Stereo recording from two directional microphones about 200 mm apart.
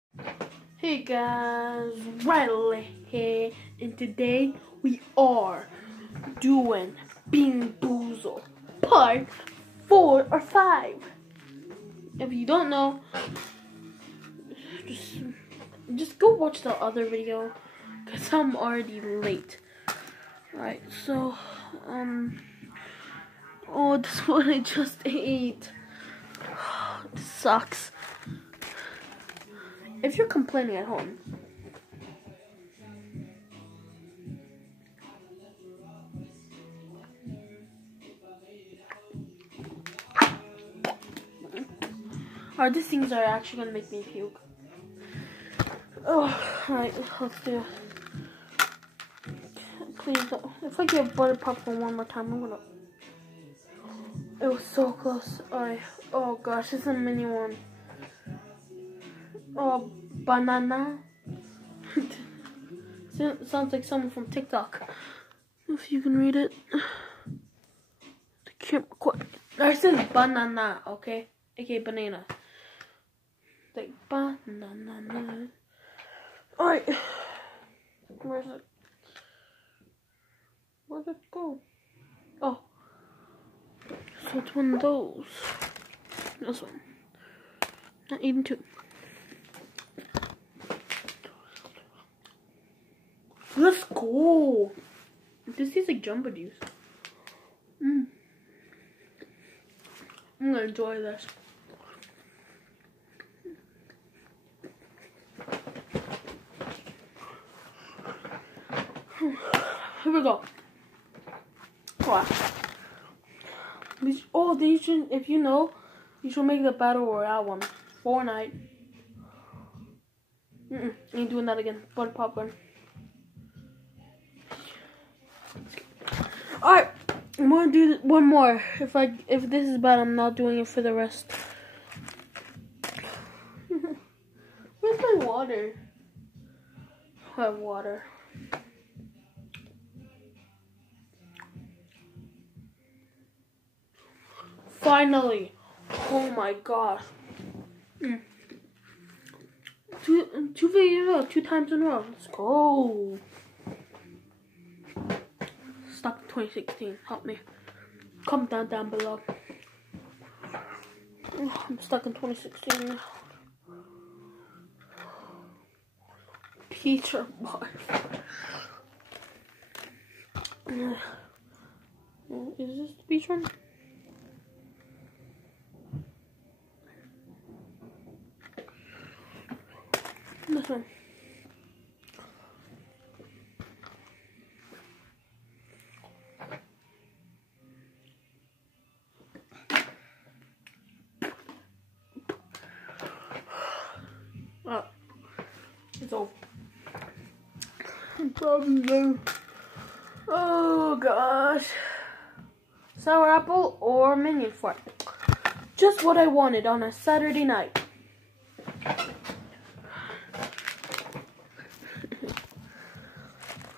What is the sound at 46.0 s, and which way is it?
A woman's voice, 10° right (ahead or behind).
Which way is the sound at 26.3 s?
Centre (ahead or behind).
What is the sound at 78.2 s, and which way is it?
Speech, 5° right (ahead or behind).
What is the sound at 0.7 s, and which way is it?
A woman's voice, 5° right (ahead or behind).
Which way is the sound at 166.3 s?
10° right (ahead or behind).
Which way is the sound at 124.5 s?
20° left (ahead or behind).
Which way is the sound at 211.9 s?
20° right (ahead or behind).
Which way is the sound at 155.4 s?
5° right (ahead or behind).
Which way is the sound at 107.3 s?
5° right (ahead or behind).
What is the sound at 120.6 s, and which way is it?
A woman's voice, 10° right (ahead or behind).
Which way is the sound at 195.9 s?
10° right (ahead or behind).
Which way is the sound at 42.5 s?
10° right (ahead or behind).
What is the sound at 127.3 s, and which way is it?
A woman's voice, 10° right (ahead or behind).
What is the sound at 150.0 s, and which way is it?
Speech, 5° right (ahead or behind).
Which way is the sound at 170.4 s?
10° right (ahead or behind).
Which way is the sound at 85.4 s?
15° left (ahead or behind).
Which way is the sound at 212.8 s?
15° right (ahead or behind).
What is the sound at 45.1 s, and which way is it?
Music, 10° right (ahead or behind).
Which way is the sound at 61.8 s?
5° right (ahead or behind).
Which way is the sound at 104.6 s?
10° right (ahead or behind).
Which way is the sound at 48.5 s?
Centre (ahead or behind).